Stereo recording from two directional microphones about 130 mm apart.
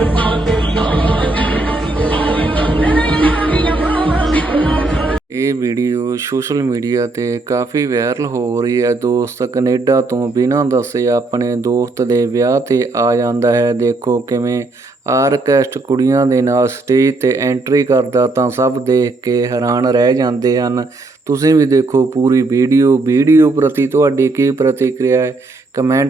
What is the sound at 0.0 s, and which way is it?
Music, 10° left (ahead or behind).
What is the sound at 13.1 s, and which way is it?
Speech, 25° right (ahead or behind).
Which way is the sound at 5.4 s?
25° right (ahead or behind).